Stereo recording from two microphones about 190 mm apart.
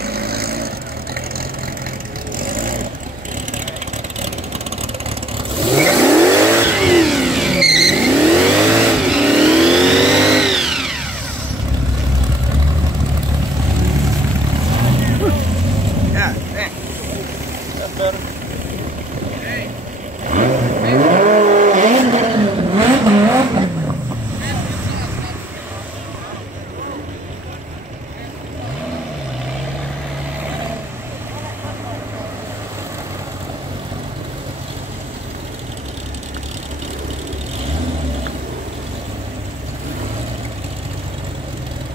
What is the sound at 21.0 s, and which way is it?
Vehicle, 45° right (ahead or behind).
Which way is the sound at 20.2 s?
40° right (ahead or behind).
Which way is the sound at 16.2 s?
15° right (ahead or behind).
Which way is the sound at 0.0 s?
55° right (ahead or behind).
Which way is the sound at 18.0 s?
35° right (ahead or behind).